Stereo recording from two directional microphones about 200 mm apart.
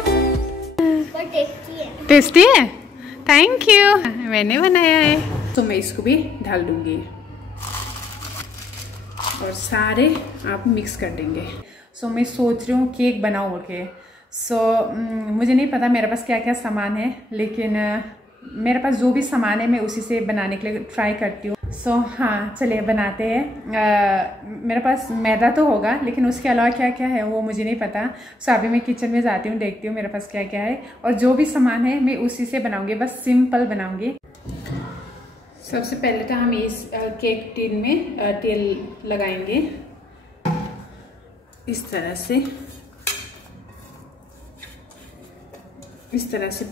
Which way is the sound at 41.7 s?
55° left (ahead or behind).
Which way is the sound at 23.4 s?
Centre (ahead or behind).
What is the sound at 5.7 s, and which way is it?
A woman's voice, 55° left (ahead or behind).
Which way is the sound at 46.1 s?
55° left (ahead or behind).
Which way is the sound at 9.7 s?
60° left (ahead or behind).